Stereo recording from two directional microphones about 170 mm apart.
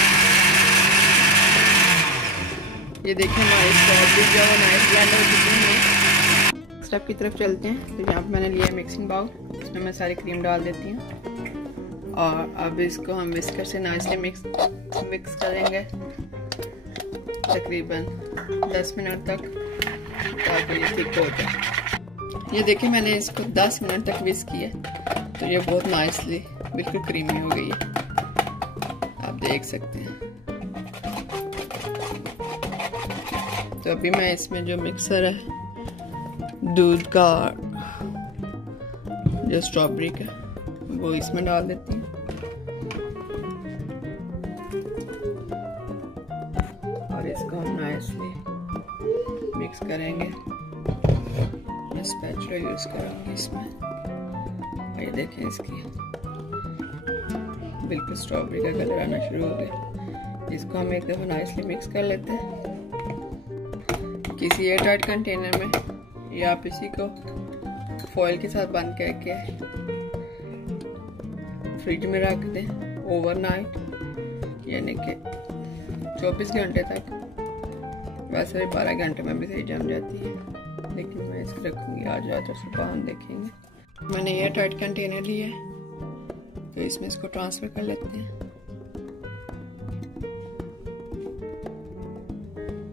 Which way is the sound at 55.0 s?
75° left (ahead or behind).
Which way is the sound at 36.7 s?
50° left (ahead or behind).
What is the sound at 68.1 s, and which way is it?
Speech, 75° left (ahead or behind).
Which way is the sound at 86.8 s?
50° left (ahead or behind).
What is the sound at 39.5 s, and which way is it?
Speech, 55° left (ahead or behind).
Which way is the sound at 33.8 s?
60° left (ahead or behind).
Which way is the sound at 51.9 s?
60° left (ahead or behind).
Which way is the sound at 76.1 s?
90° left.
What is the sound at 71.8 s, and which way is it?
Speech, 70° left (ahead or behind).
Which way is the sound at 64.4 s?
65° left (ahead or behind).